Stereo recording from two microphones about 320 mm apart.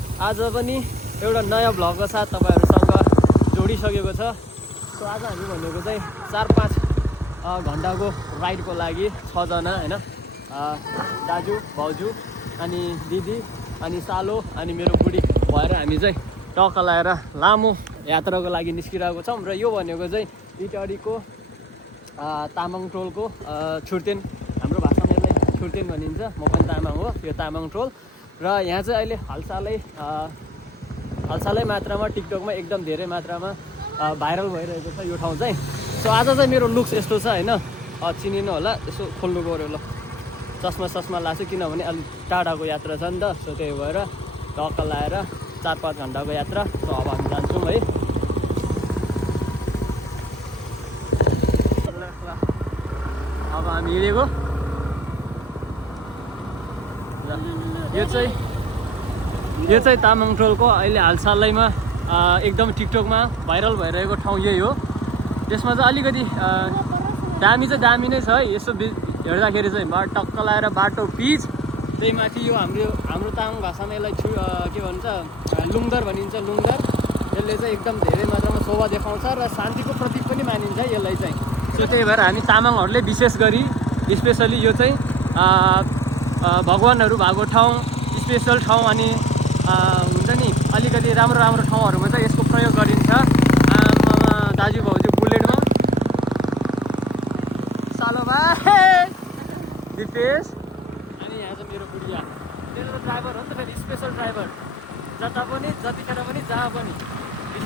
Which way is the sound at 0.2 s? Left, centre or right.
Centre.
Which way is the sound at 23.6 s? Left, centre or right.
Centre.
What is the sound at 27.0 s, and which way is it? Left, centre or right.
Speech, centre.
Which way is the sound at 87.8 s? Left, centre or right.
Centre.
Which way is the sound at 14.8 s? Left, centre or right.
Right.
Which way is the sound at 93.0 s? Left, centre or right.
Centre.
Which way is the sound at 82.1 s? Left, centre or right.
Centre.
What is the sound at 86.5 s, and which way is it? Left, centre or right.
Speech, centre.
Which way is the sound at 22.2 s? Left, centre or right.
Centre.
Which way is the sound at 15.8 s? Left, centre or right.
Right.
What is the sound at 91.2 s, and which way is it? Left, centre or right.
Speech, centre.